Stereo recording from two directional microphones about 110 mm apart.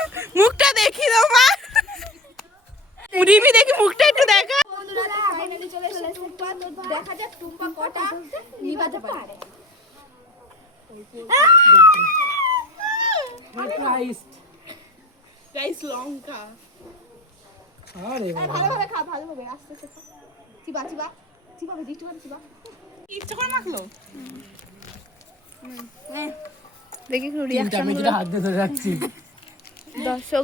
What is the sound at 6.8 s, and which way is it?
Speech, 35° right (ahead or behind).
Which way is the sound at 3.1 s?
15° right (ahead or behind).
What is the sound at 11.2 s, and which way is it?
A child's voice, 25° right (ahead or behind).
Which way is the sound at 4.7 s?
35° right (ahead or behind).